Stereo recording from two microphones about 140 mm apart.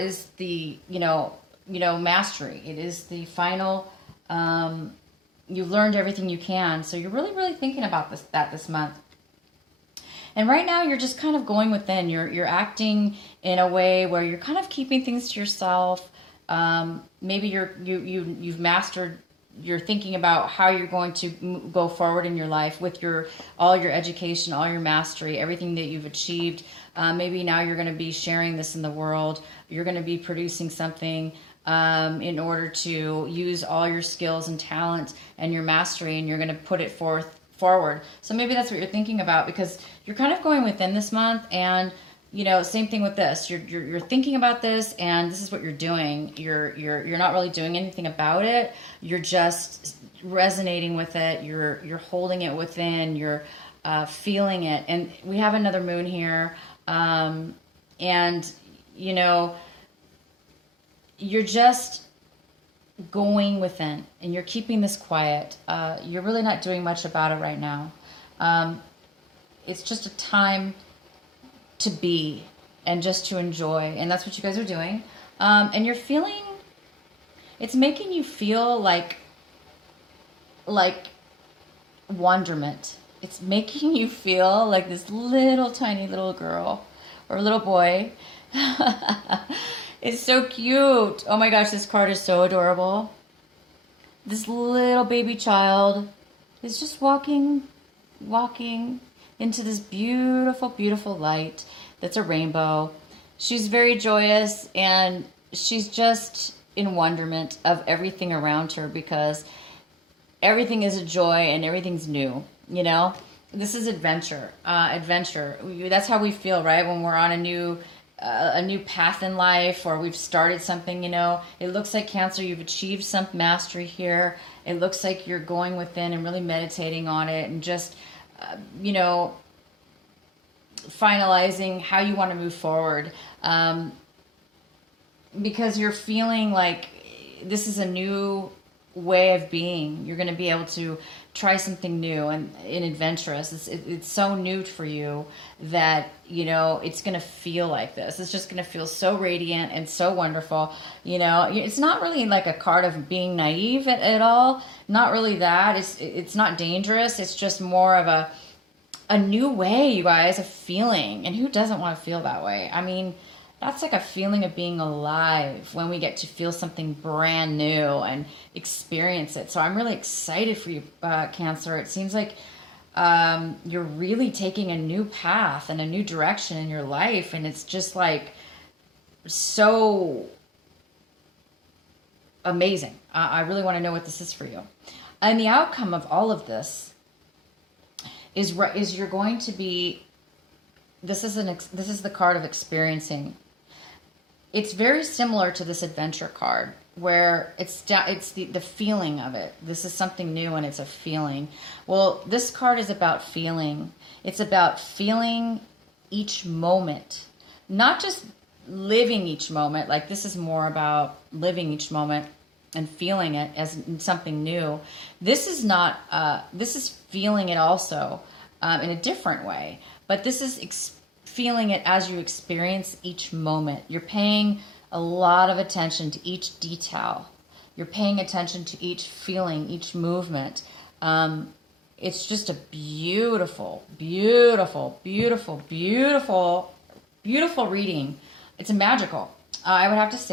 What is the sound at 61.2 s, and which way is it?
Speech, 50° right (ahead or behind).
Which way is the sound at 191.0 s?
40° right (ahead or behind).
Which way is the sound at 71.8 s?
40° right (ahead or behind).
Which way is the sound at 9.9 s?
40° right (ahead or behind).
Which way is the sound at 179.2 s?
40° right (ahead or behind).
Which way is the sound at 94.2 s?
40° right (ahead or behind).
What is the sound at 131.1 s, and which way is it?
Speech, 40° right (ahead or behind).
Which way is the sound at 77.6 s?
45° right (ahead or behind).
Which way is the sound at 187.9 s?
40° right (ahead or behind).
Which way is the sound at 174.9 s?
40° right (ahead or behind).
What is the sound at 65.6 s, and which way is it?
A woman's voice, 40° right (ahead or behind).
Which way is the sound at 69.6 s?
35° right (ahead or behind).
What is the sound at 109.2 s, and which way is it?
A woman's voice, 45° right (ahead or behind).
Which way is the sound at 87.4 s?
35° right (ahead or behind).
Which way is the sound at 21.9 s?
40° right (ahead or behind).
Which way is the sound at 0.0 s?
75° right (ahead or behind).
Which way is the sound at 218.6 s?
40° right (ahead or behind).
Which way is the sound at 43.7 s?
50° right (ahead or behind).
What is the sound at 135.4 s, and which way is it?
Speech, 30° right (ahead or behind).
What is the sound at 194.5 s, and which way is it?
Speech, 30° right (ahead or behind).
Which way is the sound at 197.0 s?
40° right (ahead or behind).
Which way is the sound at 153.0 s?
40° right (ahead or behind).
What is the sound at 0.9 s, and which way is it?
A woman's voice, 40° right (ahead or behind).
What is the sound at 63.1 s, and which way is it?
Speech, 50° right (ahead or behind).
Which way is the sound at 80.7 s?
35° right (ahead or behind).